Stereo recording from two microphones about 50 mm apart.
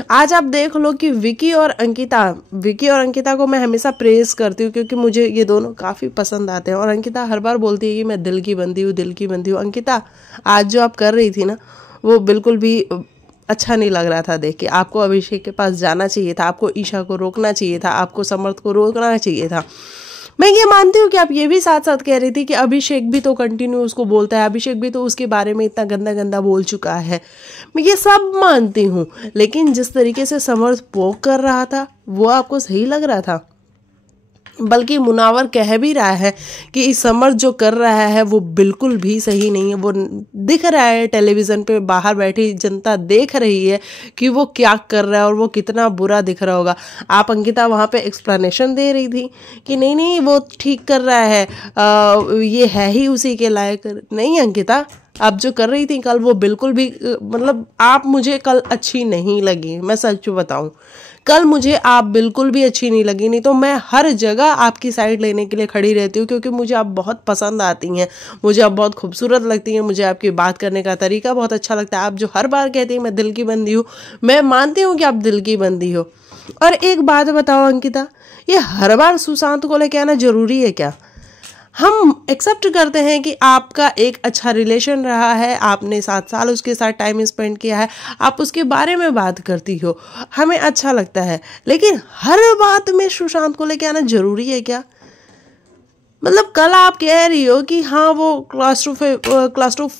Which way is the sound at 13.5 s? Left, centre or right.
Left.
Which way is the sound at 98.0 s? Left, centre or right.
Centre.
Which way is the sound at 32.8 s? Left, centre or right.
Left.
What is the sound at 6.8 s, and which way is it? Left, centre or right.
Speech, left.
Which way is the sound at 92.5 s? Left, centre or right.
Left.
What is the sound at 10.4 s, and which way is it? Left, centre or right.
Speech, left.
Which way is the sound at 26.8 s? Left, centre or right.
Left.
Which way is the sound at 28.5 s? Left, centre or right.
Centre.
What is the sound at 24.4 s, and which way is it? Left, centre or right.
Speech, centre.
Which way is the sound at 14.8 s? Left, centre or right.
Left.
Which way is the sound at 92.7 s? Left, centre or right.
Left.